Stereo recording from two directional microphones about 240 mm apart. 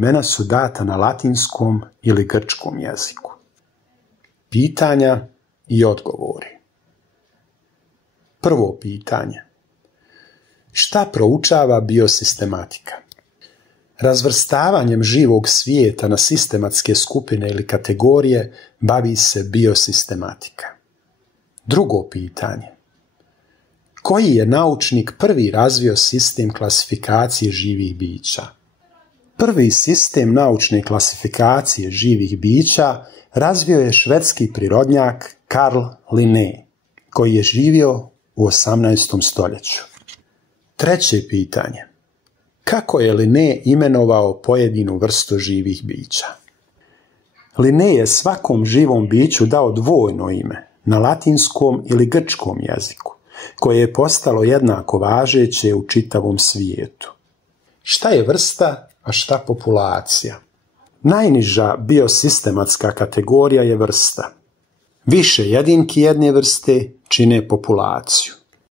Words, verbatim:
Imena su data na latinskom ili grčkom jeziku. Pitanja i odgovori. Prvo pitanje. Šta proučava biosistematika? Razvrstavanjem živog svijeta na sistematske skupine ili kategorije bavi se biosistematika. Drugo pitanje. Koji je naučnik prvi razvio sistem klasifikacije živih bića? Prvi sistem naučne klasifikacije živih bića razvio je švedski prirodnjak Carl Linné, koji je živio u osamnaestom stoljeću. Treće pitanje. Kako je Linné imenovao pojedinu vrstu živih bića? Linné je svakom živom biću dao dvojno ime, na latinskom ili grčkom jeziku, koje je postalo jednako važeće u čitavom svijetu. Šta je vrsta, a šta populacija? Najniža biosistematska kategorija je vrsta. Više jedinki jedne vrste čine populaciju.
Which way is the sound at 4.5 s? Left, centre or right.
Centre.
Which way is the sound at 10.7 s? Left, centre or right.
Centre.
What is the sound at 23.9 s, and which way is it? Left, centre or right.
Speech, centre.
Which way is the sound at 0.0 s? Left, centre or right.
Centre.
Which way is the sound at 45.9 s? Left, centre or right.
Centre.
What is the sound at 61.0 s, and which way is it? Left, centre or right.
Speech, centre.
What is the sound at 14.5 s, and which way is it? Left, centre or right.
Speech, centre.